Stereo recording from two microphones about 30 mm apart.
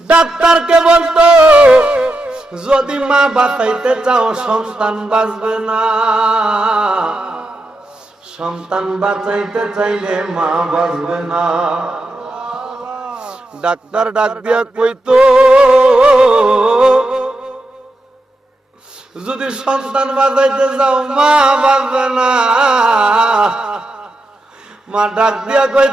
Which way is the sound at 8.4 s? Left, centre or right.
Right.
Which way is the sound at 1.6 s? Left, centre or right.
Right.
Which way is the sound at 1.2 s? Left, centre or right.
Right.